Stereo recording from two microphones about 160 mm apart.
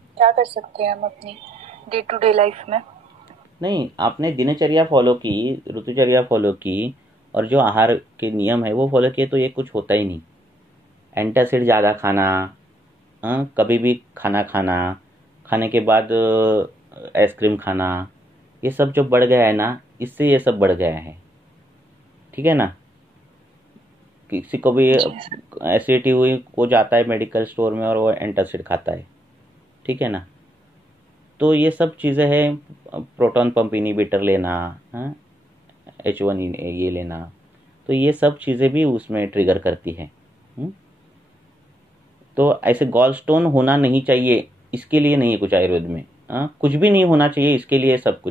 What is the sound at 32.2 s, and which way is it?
Speech, 10° right (ahead or behind).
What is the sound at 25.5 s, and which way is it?
Speech, 15° right (ahead or behind).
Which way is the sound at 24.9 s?
30° right (ahead or behind).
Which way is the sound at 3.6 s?
25° right (ahead or behind).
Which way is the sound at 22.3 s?
10° right (ahead or behind).